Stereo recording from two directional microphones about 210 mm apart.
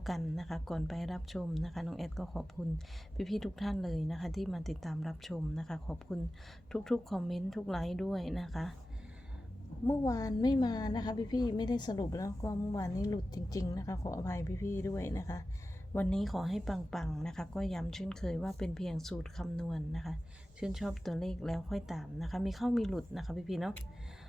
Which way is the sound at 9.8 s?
15° left (ahead or behind).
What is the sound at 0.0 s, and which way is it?
Speech, centre (ahead or behind).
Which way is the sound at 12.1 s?
15° left (ahead or behind).